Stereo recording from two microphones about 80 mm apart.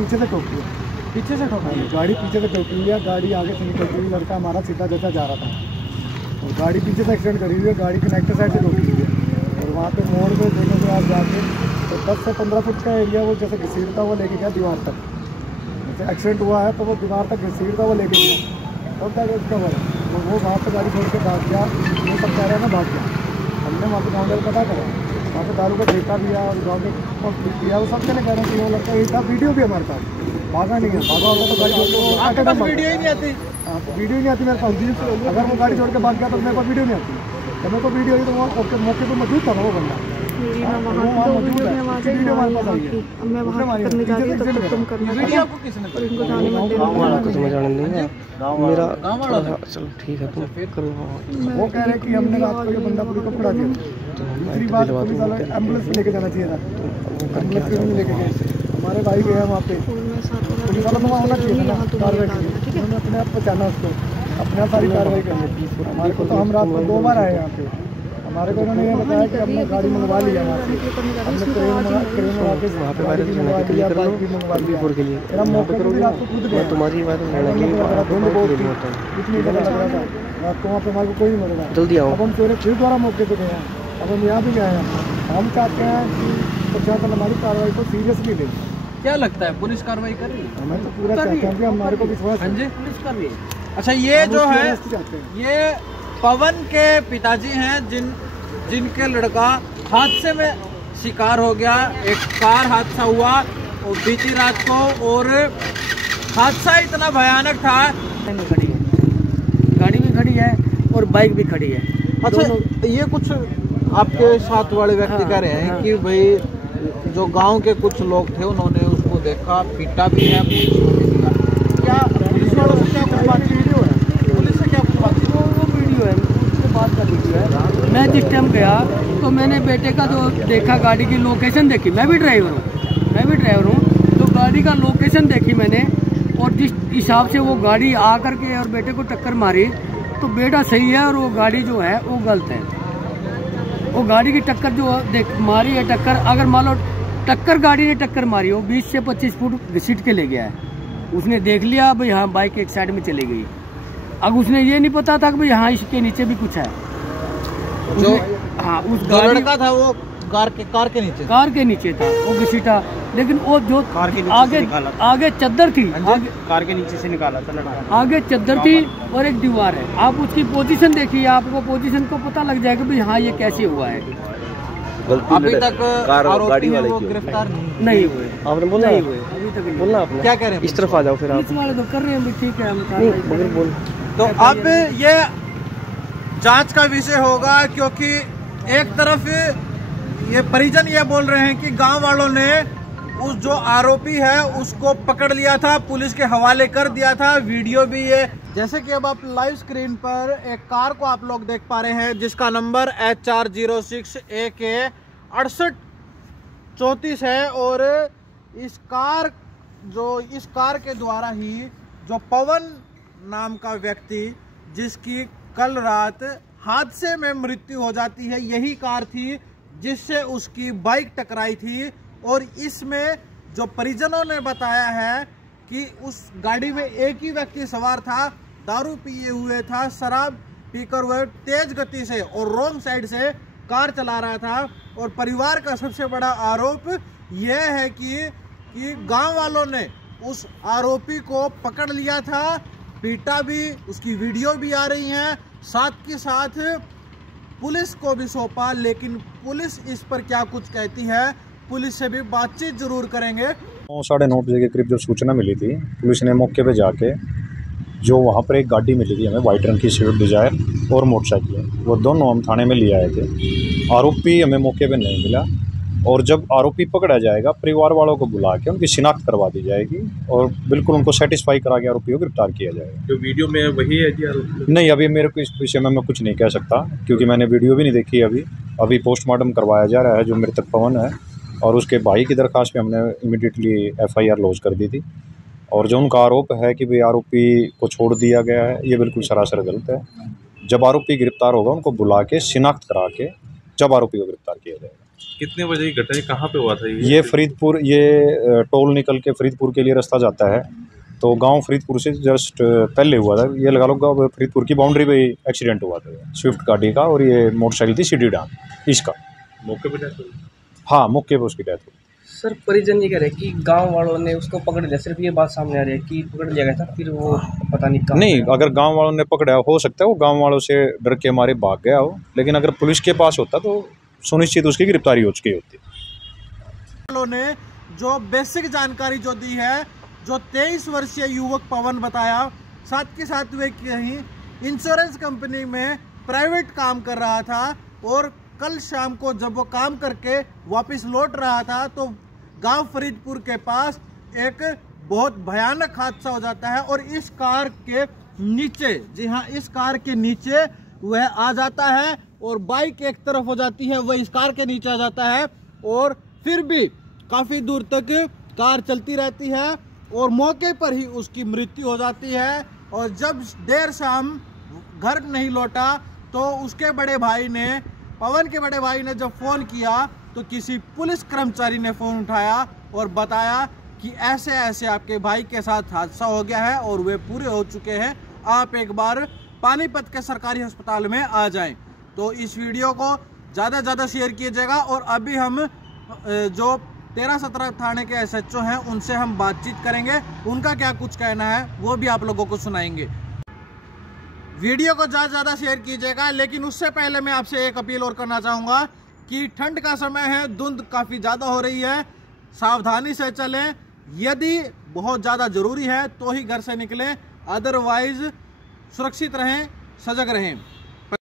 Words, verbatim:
पीछे से ठोक दिया, पीछे से ठोका गाड़ी, पीछे से ठोक लिया, गाड़ी आगे से निकल गई। लड़का हमारा सीधा जैसा जा रहा था और गाड़ी पीछे से एक्सीडेंट करी हुई है, गाड़ी कनेक्टर साइड से ठोकी हुई है। और वहाँ पे मोड़ पे देखो तो आप जाके तो दस से पंद्रह फुट का एरिया वो जैसे घसीटता हुआ लेके गया दीवार तक। जैसे एक्सीडेंट हुआ है तो वो दीवार तक घसीटता हुआ लेके गया और क्या उसका हुआ तो वो वहाँ पर गाड़ी छोड़ के भाग गया। ये सब कह रहे हैं ना भाग गया। हमने वहाँ पर गाँव में पता करा, वहाँ पर दारू का ठेका भी है और गाँव में किया, वो सब चले कह रहे हैं कि वो लड़का ये था। वीडियो भी हमारे पास, भागा नहीं है, भागा होता तो गाड़ी छोड़ के वीडियो ही नहीं आती। हाँ तो वीडियो ही नहीं आती मेरे पास। अगर वो गाड़ी छोड़ के भाग गया तो मेरे पास वीडियो नहीं आती। तो मेरे को वीडियो ही तो वहाँ मौके पर मौजूद था ना वो बंदा, वीडियो हमारे पास आई है। मैं वहाँ करने जा रही हूँ तब तक तुम करना। वीडियो आपको किसने और इनको जाने मत देना, गाँव वालों को तुम्हें जाने नहीं है मेरा। चलो ठीक है तुम करो। वो कह रहे हैं कि हमने रात को ये बंदा पुलिस को पकड़ा दिया। दूसरी बात पुलिस वाला एम्बुलेंस लेके जाना चाहिए था, एम्बुलेंस क्यों नहीं लेके गए? हमारे भाई गए हैं वहाँ पे, पुलिस वाला तो वहाँ होना चाहिए ना कार्रवाई करनी। उन्होंने अपने आप बचाना उसको, अपने आप सारी कार्रवाई करनी। हमारे को तो हम रात को दो बार आए यहाँ पे, हमारे को उन्होंने ये बताया कि हमने गाड़ी मंगवा लिया वहाँ से, हमने क्रेन मंगा क्रेन मंगा के वहाँ पे वायरस मंगवा लिया, बाइक भी मंगवा लिया के लिए। मेरा मौके पर भी आपको खुद गया, तुम्हारी बात है कि धुंध बहुत थी, कुछ नहीं पता लग रहा था रात को। वहाँ पे हमारे को कोई नहीं मिल रहा। जल्दी आओ। अब हम फिर फिर दोबारा मौके पर गए हैं, अब हम यहाँ भी गए हैं। हम चाहते हैं कि प्रशासन हमारी कार्रवाई को सीरियसली ले। क्या लगता है पुलिस कार्रवाई कर रही है? हमें तो पूरा चाहते हैं कि हमारे को विश्वास है पुलिस कर रही है। अच्छा ये जो है ये पवन के पिताजी हैं जिन जिनके लड़का हादसे में शिकार हो गया। एक कार हादसा हुआ और बीती रात को, और हादसा इतना भयानक था। खड़ी है, गाड़ी भी खड़ी है और बाइक भी खड़ी है। अच्छा ये कुछ आपके साथ वाले व्यक्ति कह रहे हैं कि भाई जो गांव के कुछ लोग थे उन्होंने उसको देखा, पीटा भी है। क्या पुलिस वालों से क्या कुछ बात वीडियो है? पुलिस से क्या कुछ बात? वो वो वीडियो है, उससे बात का वीडियो है। मैं जिस टाइम गया तो मैंने बेटे का जो देखा, गाड़ी की लोकेशन देखी। मैं भी ड्राइवर हूँ, मैं भी ड्राइवर हूँ तो गाड़ी का लोकेशन देखी मैंने, और जिस हिसाब से वो गाड़ी आ करके और बेटे को टक्कर मारी तो बेटा सही है और वो गाड़ी जो है वो गलत है। वो गाड़ी की टक्कर जो देख मारी है, टक्कर अगर मान लो टक्कर गाड़ी ने टक्कर मारी हो, बीस से पच्चीस फुट घसीट के ले गया है। उसने देख लिया भाई हाँ बाइक एक साइड में चली गई। अब उसने ये नहीं पता था कि भाई हाँ इसके नीचे भी कुछ है। जो हाँ उस गाड़ी का था वो कार के कार के नीचे कार के नीचे था वो घसीटा, लेकिन वो जो कार के नीचे आगे आगे चद्दर थी, आगे कार के नीचे से निकाला था लड़का। आगे चद्दर थी और एक दीवार है। आप उसकी पोजीशन देखिए, आपको पोजीशन को पता लग जाएगा भाई हाँ ये कैसे हुआ है। अभी तक गाड़ी वाले गिरफ्तार नहीं हुए। आपने बोला नहीं हुए अभी तक बोलना आपने क्या कह रहे हैं? इस तरफ आ जाओ फिर। आप वाले तो कर रहे हैं ठीक है हम मगर बोल। तो अब ये जांच का विषय होगा, क्योंकि एक तरफ ये परिजन ये बोल रहे हैं कि गांव वालों ने उस जो आरोपी है उसको पकड़ लिया था, पुलिस के हवाले कर दिया था। वीडियो भी है, जैसे कि अब आप लाइव स्क्रीन पर एक कार को आप लोग देख पा रहे हैं जिसका number H R zero six ए के अड़सठ चौंतीस है। और इस कार जो इस कार के द्वारा ही जो पवन नाम का व्यक्ति जिसकी कल रात हादसे में मृत्यु हो जाती है, यही कार थी जिससे उसकी बाइक टकराई थी। और इसमें जो परिजनों ने बताया है कि उस गाड़ी में एक ही व्यक्ति सवार था, दारू पिए हुए था, शराब पीकर वह तेज गति से और रॉन्ग साइड से कार चला रहा था। और परिवार का सबसे बड़ा आरोप यह है कि कि गांव वालों ने उस आरोपी को पकड़ लिया था, पीटा भी, उसकी वीडियो भी आ रही है, साथ के साथ पुलिस को भी सौंपा। लेकिन पुलिस इस पर क्या कुछ कहती है, पुलिस से भी बातचीत जरूर करेंगे। नौ साढ़े नौ बजे के करीब जब सूचना मिली थी, पुलिस ने मौके पे जाके जो वहाँ पर एक गाड़ी मिली थी हमें वाइट रंग की स्विफ्ट डिजायर और मोटरसाइकिल, वो दोनों हम थाने में ले आए थे। आरोपी हमें मौके पे नहीं मिला और जब आरोपी पकड़ा जाएगा परिवार वालों को बुला के उनकी शिनाख्त करवा दी जाएगी और बिल्कुल उनको सेटिस्फाई करा के आरोपियों को गिरफ्तार किया जाएगा। तो वीडियो में वही है जी आरोपी? नहीं, अभी मेरे को इस विषय में मैं कुछ नहीं कह सकता क्योंकि मैंने वीडियो भी नहीं देखी अभी। अभी पोस्टमार्टम करवाया जा रहा है जो मृतक पवन है और उसके भाई की दरख्वास्त पे हमने immediately F I R launch कर दी थी। और जो उनका आरोप है कि भाई आरोपी को छोड़ दिया गया है, ये बिल्कुल सरासर गलत है। जब आरोपी गिरफ्तार होगा उनको बुला के शिनाख्त करा के जब आरोपी को गिरफ्तार किया जाएगा। कितने बजे की घटना, कहाँ पे हुआ था ये? ये फरीदपुर, ये टोल निकल के फरीदपुर के लिए रास्ता जाता है तो गांव फरीदपुर से जस्ट पहले हुआ था। ये लगा लो फरीदपुर की बाउंड्री पे एक्सीडेंट हुआ था स्विफ्ट गाड़ी का और ये मोटरसाइकिल थी सिटी डान इसका। मौके पर डेथ हुई? हाँ, मौके पर उसकी डेथ हुई। सर, परिजन ये कह रहे हैं कि गांव वालों ने उसको पकड़ लिया, सिर्फ ये बात सामने आ रही है कि पकड़ लिया गया था, फिर वो पता नहीं कहाँ। नहीं, अगर गांव वालों ने पकड़ा हो सकता है वो गांव वालों से डर के मारे भाग गया हो, लेकिन अगर पुलिस के पास होता तो सुनिश्चित उसकी गिरफ्तारी हो चुकी होती। वालों ने जो बेसिक जानकारी जो दी है, जो तेईस वर्षीय युवक पवन बताया, साथ के साथ वे कहीं इंश्योरेंस कंपनी में प्राइवेट काम कर रहा था और कल शाम को जब वो काम करके वापस लौट रहा था तो गांव फरीदपुर के पास एक बहुत भयानक हादसा हो जाता है और इस कार के नीचे, जी हाँ, इस कार के नीचे वह आ जाता है और बाइक एक तरफ हो जाती है, वह इस कार के नीचे आ जाता है और फिर भी काफ़ी दूर तक कार चलती रहती है और मौके पर ही उसकी मृत्यु हो जाती है। और जब देर शाम घर नहीं लौटा तो उसके बड़े भाई ने, पवन के बड़े भाई ने जब फ़ोन किया तो किसी पुलिस कर्मचारी ने फ़ोन उठाया और बताया कि ऐसे ऐसे आपके भाई के साथ हादसा हो गया है और वे पूरे हो चुके हैं, आप एक बार पानीपत के सरकारी अस्पताल में आ जाएं। तो इस वीडियो को ज़्यादा से ज़्यादा शेयर कीजिएगा। और अभी हम जो तेरह सत्रह थाने के एस एच ओ हैं उनसे हम बातचीत करेंगे, उनका क्या कुछ कहना है वो भी आप लोगों को सुनाएंगे। वीडियो को ज़्यादा से ज़्यादा शेयर कीजिएगा, लेकिन उससे पहले मैं आपसे एक अपील और करना चाहूँगा कि ठंड का समय है, धुंध काफ़ी ज़्यादा हो रही है, सावधानी से चलें। यदि बहुत ज़्यादा ज़रूरी है तो ही घर से निकलें, अदरवाइज सुरक्षित रहें, सजग रहें।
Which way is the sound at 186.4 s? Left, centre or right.
Left.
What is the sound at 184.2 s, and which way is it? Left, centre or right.
Speech, left.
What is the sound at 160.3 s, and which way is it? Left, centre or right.
Speech, left.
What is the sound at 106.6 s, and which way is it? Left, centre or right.
Speech, left.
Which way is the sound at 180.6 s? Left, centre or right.
Centre.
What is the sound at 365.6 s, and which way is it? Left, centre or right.
Speech, left.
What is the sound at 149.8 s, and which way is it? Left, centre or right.
Speech, left.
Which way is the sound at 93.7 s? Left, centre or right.
Centre.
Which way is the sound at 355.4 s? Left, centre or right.
Left.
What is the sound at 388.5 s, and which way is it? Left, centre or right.
Speech, left.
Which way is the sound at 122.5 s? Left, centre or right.
Left.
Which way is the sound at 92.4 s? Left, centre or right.
Left.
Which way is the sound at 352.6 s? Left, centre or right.
Left.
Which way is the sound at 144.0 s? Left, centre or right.
Left.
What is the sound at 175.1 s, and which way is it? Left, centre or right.
Speech, left.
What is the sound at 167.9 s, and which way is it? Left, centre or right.
Speech, left.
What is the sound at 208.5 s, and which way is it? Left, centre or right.
Speech, left.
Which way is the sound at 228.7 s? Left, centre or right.
Left.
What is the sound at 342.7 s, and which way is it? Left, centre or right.
A man's voice, left.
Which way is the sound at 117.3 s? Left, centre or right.
Left.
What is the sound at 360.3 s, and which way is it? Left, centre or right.
Speech, left.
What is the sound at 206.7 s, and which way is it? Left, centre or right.
Speech, centre.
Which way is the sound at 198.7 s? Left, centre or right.
Left.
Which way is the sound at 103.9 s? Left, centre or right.
Centre.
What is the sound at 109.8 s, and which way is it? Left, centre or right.
Vehicle, left.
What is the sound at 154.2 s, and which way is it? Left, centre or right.
Speech, left.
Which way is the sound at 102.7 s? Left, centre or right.
Left.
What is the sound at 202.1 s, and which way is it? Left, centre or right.
Speech, left.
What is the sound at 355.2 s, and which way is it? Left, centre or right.
Speech, left.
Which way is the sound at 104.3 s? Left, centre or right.
Centre.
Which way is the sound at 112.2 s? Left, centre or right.
Left.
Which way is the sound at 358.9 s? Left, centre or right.
Left.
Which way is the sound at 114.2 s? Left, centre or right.
Left.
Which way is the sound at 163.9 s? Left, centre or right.
Left.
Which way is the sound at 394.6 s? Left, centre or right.
Left.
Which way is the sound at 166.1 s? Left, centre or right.
Left.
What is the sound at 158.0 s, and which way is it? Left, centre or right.
Speech, left.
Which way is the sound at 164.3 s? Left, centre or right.
Left.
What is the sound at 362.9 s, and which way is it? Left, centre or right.
Speech, left.